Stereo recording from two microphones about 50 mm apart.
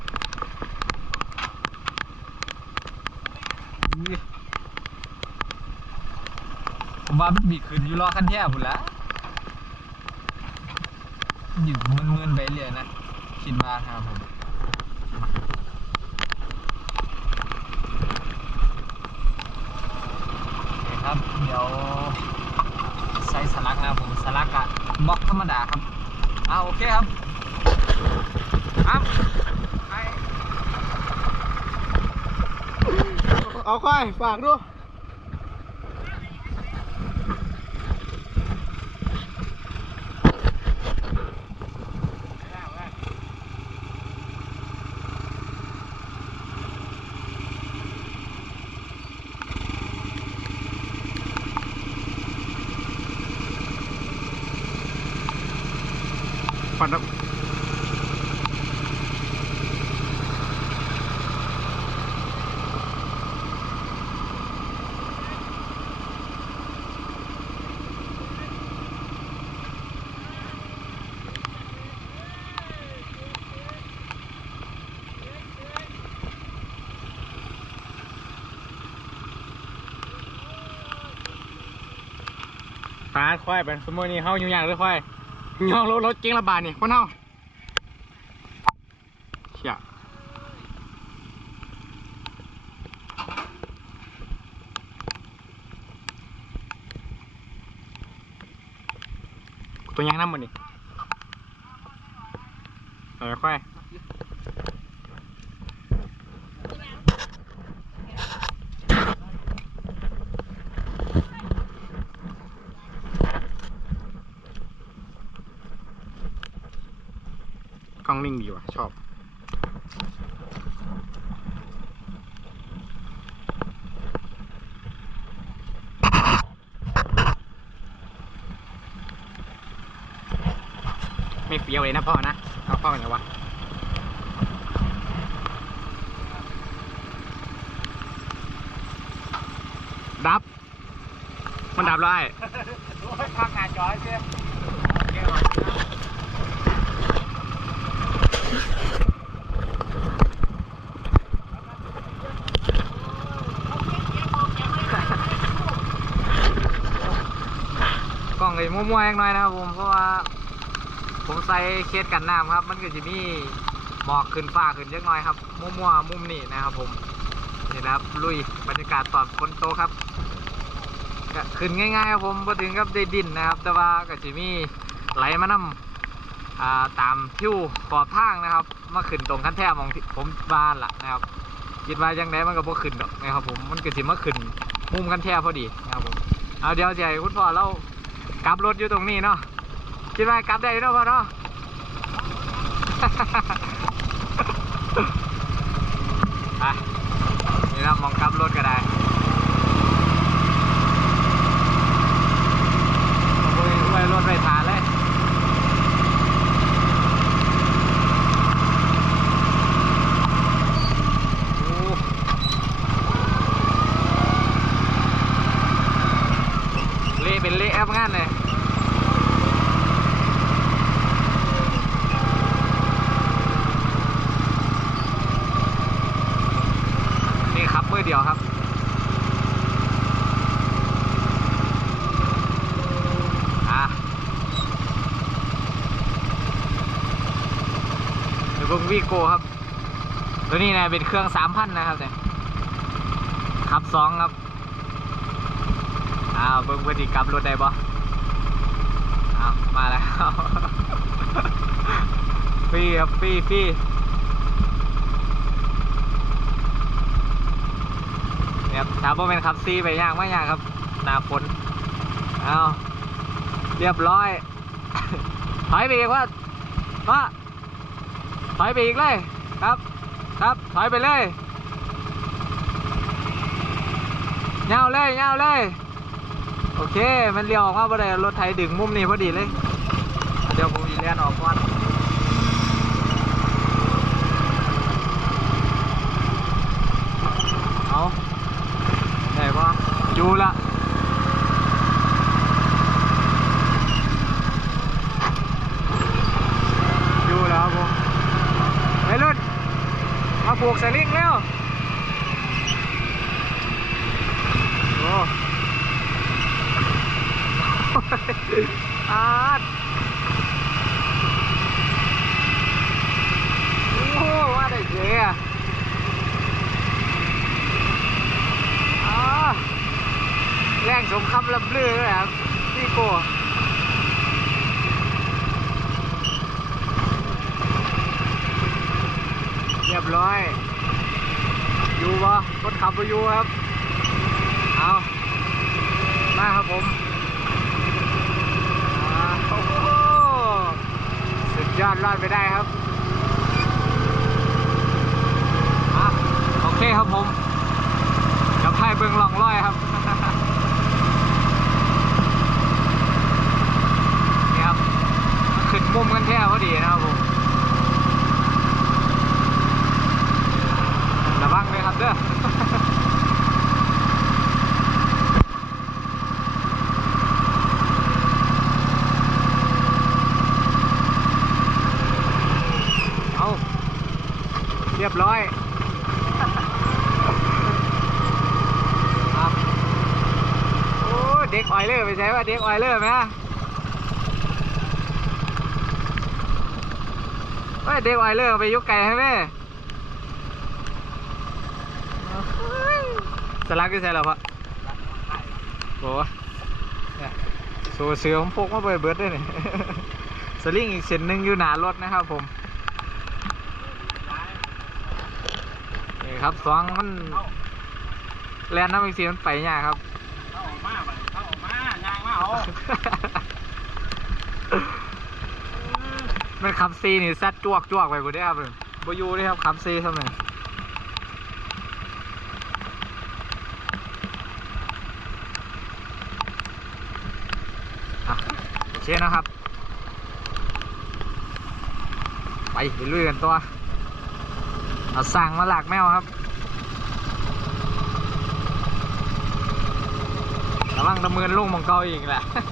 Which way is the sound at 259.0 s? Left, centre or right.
Centre.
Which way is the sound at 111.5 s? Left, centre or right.
Left.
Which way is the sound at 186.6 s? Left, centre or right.
Centre.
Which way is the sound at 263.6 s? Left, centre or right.
Left.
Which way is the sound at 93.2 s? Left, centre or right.
Left.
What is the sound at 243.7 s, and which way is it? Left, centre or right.
Speech, centre.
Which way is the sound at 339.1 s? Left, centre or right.
Left.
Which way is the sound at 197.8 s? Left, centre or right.
Centre.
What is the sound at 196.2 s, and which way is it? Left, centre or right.
Vehicle, centre.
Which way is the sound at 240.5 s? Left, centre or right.
Centre.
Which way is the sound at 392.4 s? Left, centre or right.
Left.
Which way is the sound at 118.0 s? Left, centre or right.
Centre.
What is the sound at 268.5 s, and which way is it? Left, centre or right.
Speech, centre.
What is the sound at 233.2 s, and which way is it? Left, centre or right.
Vehicle, left.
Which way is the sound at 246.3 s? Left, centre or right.
Centre.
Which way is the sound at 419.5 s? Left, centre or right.
Left.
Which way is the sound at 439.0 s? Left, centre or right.
Left.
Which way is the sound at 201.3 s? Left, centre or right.
Centre.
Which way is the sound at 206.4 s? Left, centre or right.
Left.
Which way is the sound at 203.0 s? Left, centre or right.
Centre.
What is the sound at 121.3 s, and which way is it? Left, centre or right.
Vehicle, left.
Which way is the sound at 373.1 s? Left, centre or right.
Centre.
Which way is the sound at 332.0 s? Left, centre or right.
Centre.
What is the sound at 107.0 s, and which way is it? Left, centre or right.
Fireworks, centre.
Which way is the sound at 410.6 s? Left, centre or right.
Left.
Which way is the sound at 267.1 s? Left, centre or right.
Left.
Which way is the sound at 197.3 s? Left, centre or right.
Left.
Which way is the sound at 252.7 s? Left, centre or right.
Centre.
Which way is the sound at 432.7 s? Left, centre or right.
Left.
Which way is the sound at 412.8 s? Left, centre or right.
Centre.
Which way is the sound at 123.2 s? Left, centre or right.
Left.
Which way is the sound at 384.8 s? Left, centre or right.
Centre.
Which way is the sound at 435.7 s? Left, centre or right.
Centre.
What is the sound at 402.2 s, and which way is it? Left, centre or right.
Speech, left.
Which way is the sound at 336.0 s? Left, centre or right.
Left.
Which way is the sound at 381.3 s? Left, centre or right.
Centre.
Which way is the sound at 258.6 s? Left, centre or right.
Centre.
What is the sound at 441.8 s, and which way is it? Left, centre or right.
Speech, centre.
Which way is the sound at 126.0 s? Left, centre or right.
Left.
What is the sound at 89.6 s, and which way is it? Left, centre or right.
Vehicle, centre.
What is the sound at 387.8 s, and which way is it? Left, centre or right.
Speech, left.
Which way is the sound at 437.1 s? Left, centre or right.
Left.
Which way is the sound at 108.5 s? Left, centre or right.
Left.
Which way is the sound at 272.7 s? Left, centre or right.
Centre.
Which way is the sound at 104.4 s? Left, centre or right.
Left.